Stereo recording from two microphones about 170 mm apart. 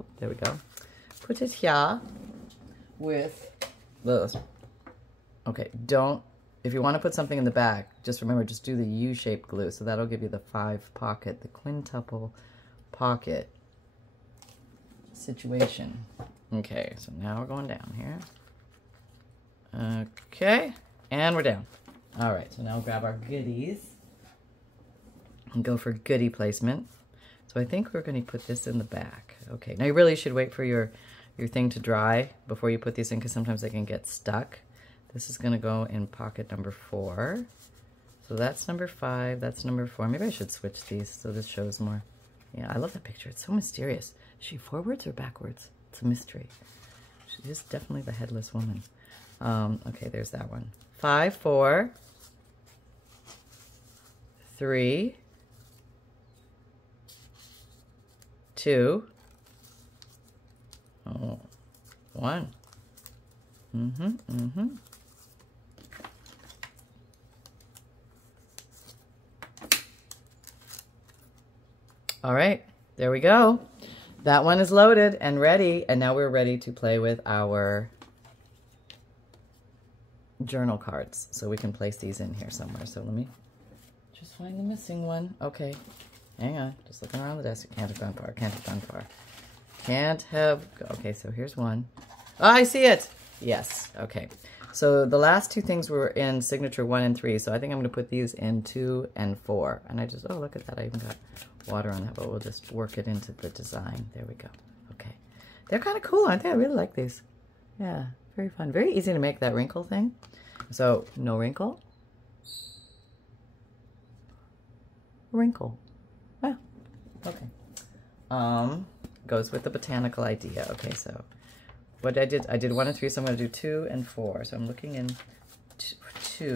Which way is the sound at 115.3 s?
15° left (ahead or behind).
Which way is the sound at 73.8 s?
30° left (ahead or behind).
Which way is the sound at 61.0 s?
Centre (ahead or behind).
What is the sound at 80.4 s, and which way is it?
Speech, 10° left (ahead or behind).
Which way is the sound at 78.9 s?
40° left (ahead or behind).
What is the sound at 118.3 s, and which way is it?
Speech, 25° left (ahead or behind).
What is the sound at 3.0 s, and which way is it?
Speech, 70° right (ahead or behind).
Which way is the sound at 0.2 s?
10° left (ahead or behind).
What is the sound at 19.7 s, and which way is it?
Speech, 5° right (ahead or behind).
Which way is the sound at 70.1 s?
15° left (ahead or behind).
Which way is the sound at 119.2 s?
10° left (ahead or behind).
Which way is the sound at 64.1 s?
15° left (ahead or behind).